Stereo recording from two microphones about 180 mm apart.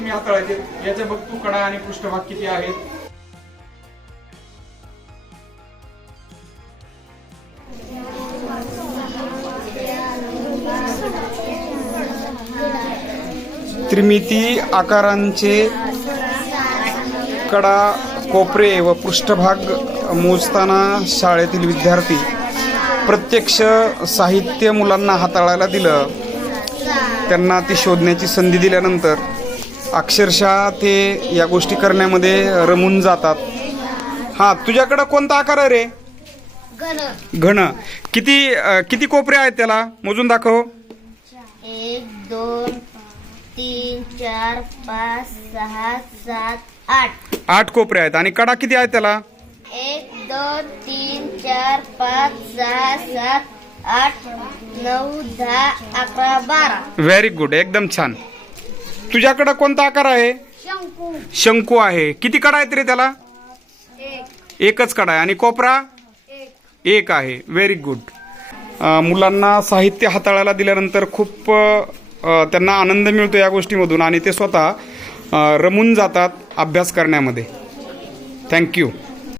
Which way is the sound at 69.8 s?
Centre (ahead or behind).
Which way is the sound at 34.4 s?
Centre (ahead or behind).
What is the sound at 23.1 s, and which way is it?
Speech, centre (ahead or behind).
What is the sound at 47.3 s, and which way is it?
Speech, 5° right (ahead or behind).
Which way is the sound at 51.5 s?
10° right (ahead or behind).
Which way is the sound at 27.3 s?
5° right (ahead or behind).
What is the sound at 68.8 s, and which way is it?
Speech, 5° right (ahead or behind).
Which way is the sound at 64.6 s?
Centre (ahead or behind).